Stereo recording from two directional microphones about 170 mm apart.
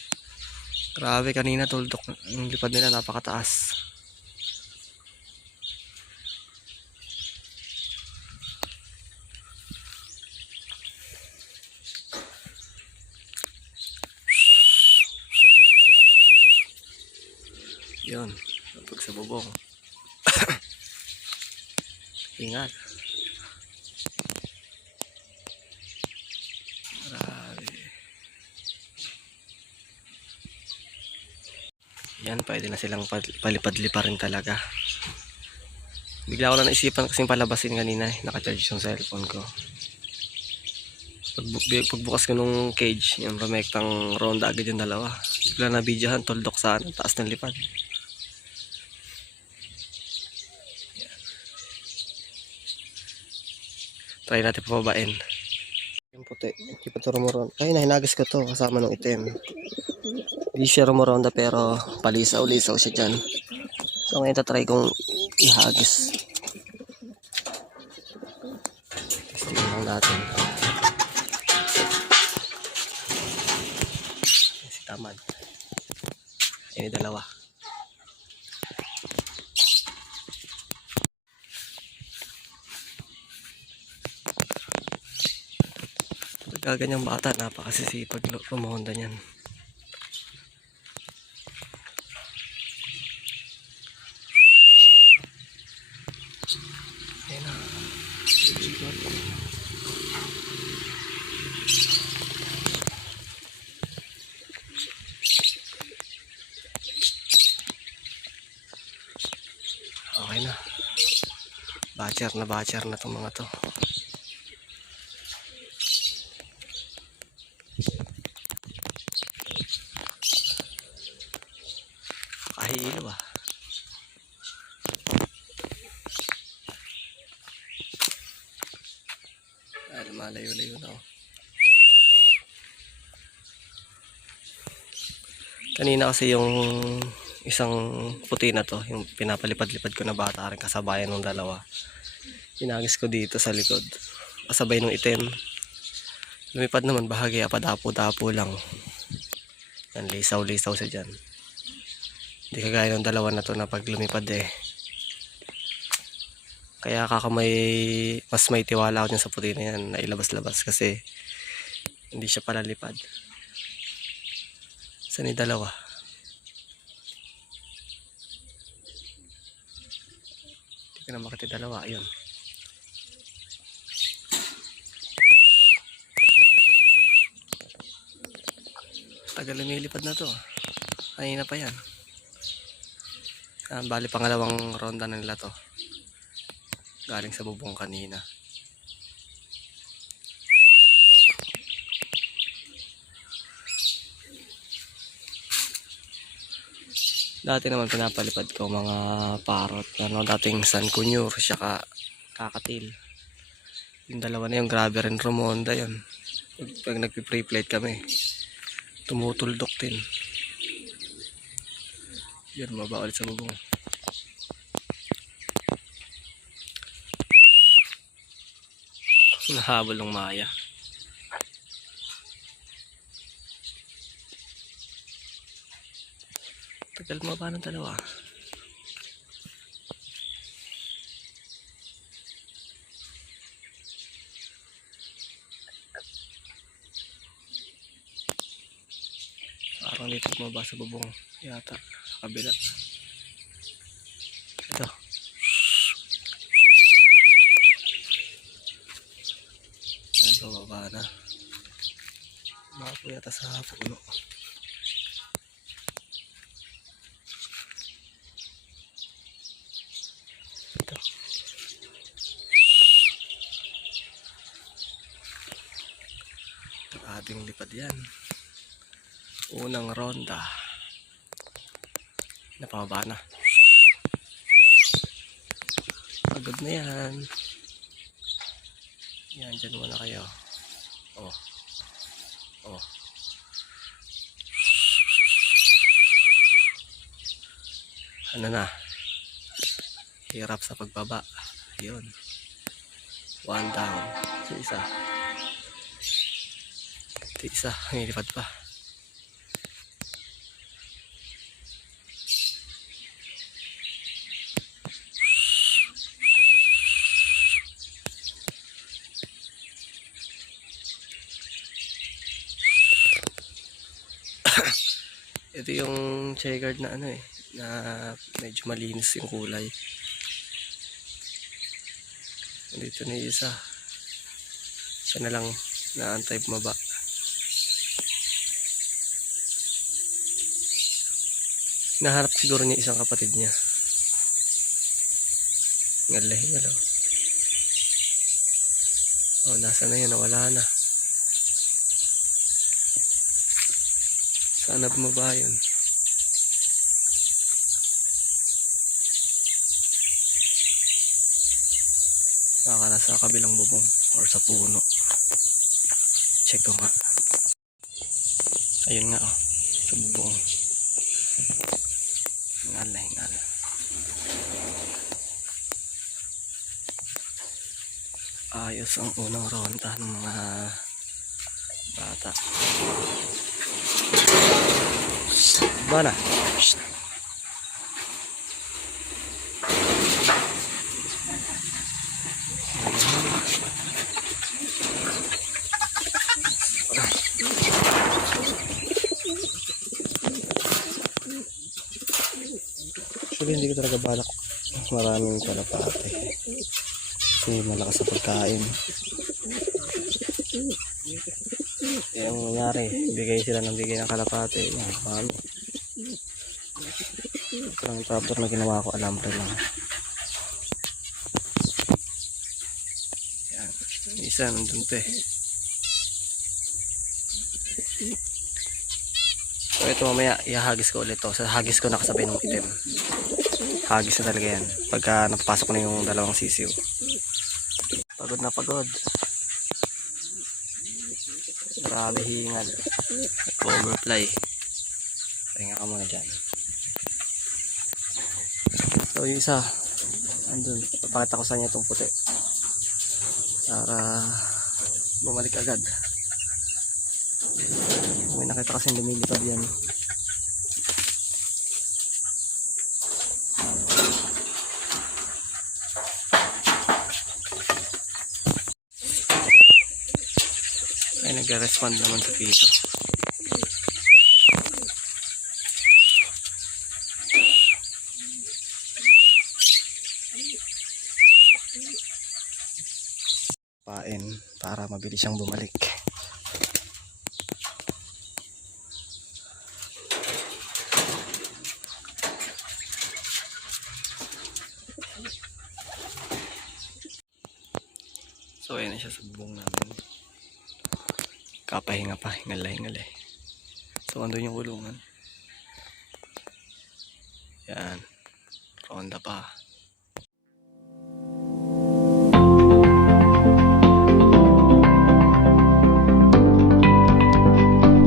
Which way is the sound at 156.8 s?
5° right (ahead or behind).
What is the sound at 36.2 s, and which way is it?
Speech, centre (ahead or behind).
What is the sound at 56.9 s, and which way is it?
Speech, 40° right (ahead or behind).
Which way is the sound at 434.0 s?
5° right (ahead or behind).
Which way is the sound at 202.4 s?
30° right (ahead or behind).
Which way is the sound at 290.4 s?
5° left (ahead or behind).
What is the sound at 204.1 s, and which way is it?
Speech, 25° right (ahead or behind).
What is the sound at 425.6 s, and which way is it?
Speech, centre (ahead or behind).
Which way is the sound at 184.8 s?
5° left (ahead or behind).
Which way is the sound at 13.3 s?
5° left (ahead or behind).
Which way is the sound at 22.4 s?
10° left (ahead or behind).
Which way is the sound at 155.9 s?
Centre (ahead or behind).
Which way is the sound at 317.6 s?
5° right (ahead or behind).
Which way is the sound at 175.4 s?
10° left (ahead or behind).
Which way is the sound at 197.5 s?
35° right (ahead or behind).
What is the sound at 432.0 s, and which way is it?
Speech, 20° left (ahead or behind).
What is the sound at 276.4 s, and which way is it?
Speech, 15° left (ahead or behind).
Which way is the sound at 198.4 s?
45° right (ahead or behind).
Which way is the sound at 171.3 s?
5° right (ahead or behind).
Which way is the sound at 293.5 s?
30° left (ahead or behind).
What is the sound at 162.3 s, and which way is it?
Speech, 5° left (ahead or behind).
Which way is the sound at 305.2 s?
10° left (ahead or behind).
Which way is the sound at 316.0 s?
15° right (ahead or behind).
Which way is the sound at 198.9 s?
40° right (ahead or behind).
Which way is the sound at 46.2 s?
5° left (ahead or behind).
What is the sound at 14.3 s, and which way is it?
Whistle, 5° left (ahead or behind).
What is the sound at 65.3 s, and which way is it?
Speech, 30° right (ahead or behind).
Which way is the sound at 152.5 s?
10° left (ahead or behind).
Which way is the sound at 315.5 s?
Centre (ahead or behind).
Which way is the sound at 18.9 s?
10° left (ahead or behind).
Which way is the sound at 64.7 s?
20° right (ahead or behind).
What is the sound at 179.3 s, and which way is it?
Speech, 5° left (ahead or behind).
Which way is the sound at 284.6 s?
5° left (ahead or behind).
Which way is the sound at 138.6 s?
5° left (ahead or behind).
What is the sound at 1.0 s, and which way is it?
Speech, 5° left (ahead or behind).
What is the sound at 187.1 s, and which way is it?
Speech, 5° left (ahead or behind).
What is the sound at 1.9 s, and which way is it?
Speech, 15° left (ahead or behind).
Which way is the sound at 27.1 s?
10° left (ahead or behind).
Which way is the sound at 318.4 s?
5° right (ahead or behind).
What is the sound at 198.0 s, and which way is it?
Speech, 25° right (ahead or behind).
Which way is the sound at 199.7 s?
30° right (ahead or behind).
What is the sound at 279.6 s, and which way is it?
Speech, 20° left (ahead or behind).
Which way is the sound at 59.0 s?
30° right (ahead or behind).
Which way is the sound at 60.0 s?
20° right (ahead or behind).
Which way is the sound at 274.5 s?
10° left (ahead or behind).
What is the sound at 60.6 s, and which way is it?
Speech, 40° right (ahead or behind).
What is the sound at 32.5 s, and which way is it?
Speech, 15° right (ahead or behind).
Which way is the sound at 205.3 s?
15° left (ahead or behind).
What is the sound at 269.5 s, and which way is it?
Speech, 10° left (ahead or behind).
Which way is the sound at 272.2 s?
10° left (ahead or behind).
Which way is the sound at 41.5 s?
Centre (ahead or behind).